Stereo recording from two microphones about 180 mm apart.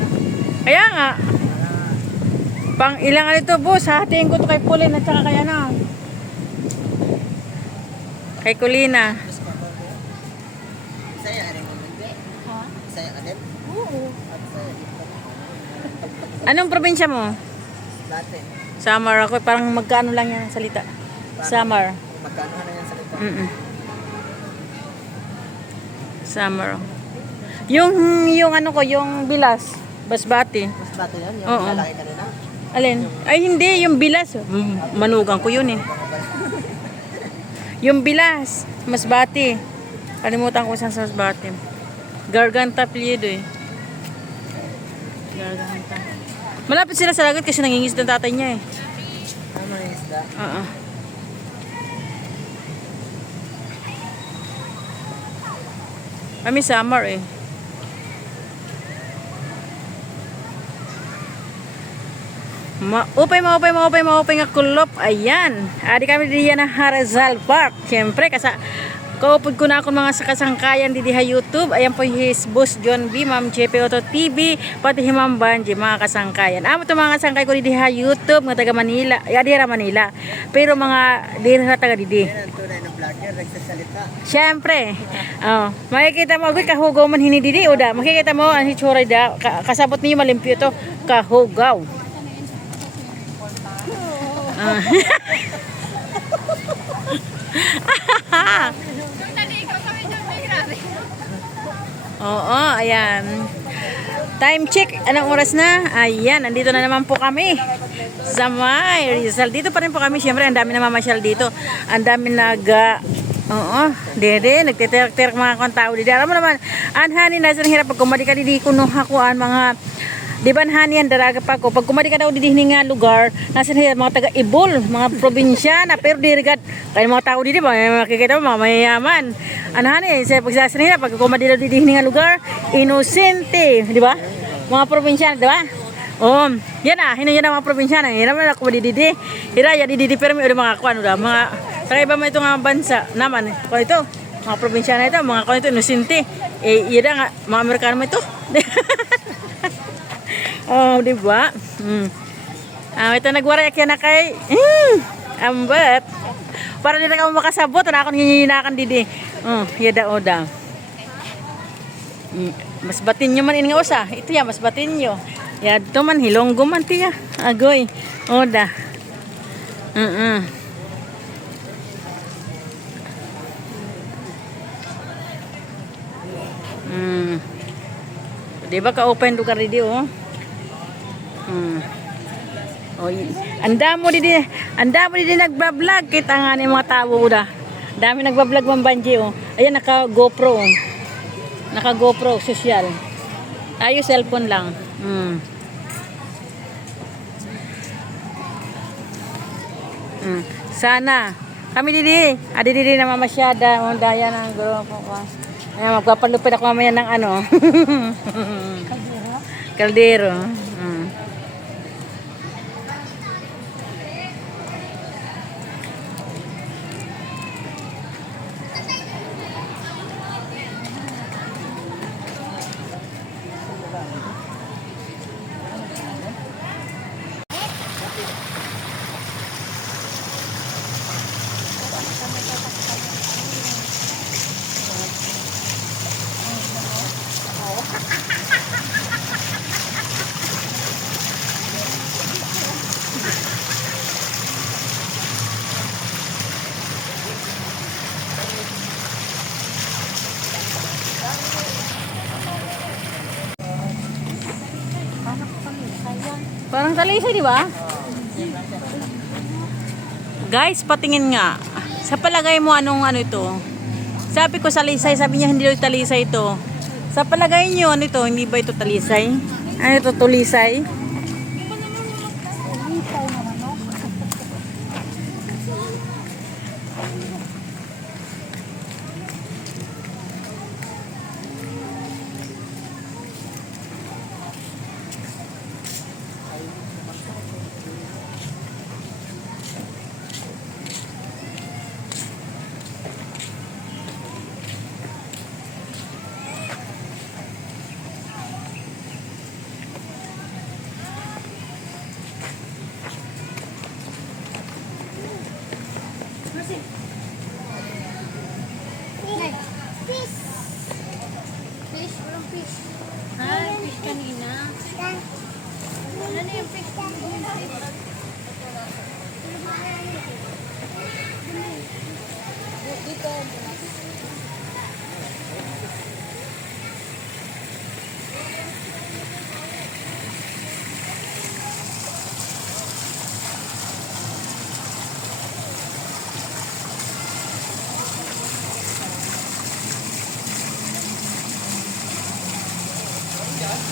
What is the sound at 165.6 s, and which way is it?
Speech, 30° right (ahead or behind).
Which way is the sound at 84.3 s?
15° right (ahead or behind).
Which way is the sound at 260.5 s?
5° right (ahead or behind).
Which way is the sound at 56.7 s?
5° right (ahead or behind).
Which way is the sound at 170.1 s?
5° left (ahead or behind).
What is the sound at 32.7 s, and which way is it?
Speech, centre (ahead or behind).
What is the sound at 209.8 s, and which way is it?
Speech, centre (ahead or behind).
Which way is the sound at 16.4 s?
20° right (ahead or behind).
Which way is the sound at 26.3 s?
5° right (ahead or behind).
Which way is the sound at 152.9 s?
Centre (ahead or behind).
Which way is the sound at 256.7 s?
15° right (ahead or behind).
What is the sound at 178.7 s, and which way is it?
Speech, 5° right (ahead or behind).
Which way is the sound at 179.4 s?
20° right (ahead or behind).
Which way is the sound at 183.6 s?
5° right (ahead or behind).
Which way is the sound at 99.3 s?
90° right.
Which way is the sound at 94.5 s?
5° right (ahead or behind).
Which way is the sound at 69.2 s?
Centre (ahead or behind).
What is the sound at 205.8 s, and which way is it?
Speech, 20° right (ahead or behind).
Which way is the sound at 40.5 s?
15° right (ahead or behind).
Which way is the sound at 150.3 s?
10° left (ahead or behind).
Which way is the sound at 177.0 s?
10° right (ahead or behind).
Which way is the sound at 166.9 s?
15° right (ahead or behind).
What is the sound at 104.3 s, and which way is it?
Speech, centre (ahead or behind).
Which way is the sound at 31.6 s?
20° left (ahead or behind).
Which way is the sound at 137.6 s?
15° right (ahead or behind).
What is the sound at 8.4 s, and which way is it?
Speech, 5° right (ahead or behind).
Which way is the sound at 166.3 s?
5° right (ahead or behind).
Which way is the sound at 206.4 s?
20° right (ahead or behind).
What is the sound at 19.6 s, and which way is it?
A woman's voice, 20° right (ahead or behind).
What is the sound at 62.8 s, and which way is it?
Speech, centre (ahead or behind).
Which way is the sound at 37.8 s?
Centre (ahead or behind).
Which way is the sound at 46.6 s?
25° right (ahead or behind).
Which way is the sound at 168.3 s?
10° right (ahead or behind).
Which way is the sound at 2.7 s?
10° right (ahead or behind).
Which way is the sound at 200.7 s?
20° right (ahead or behind).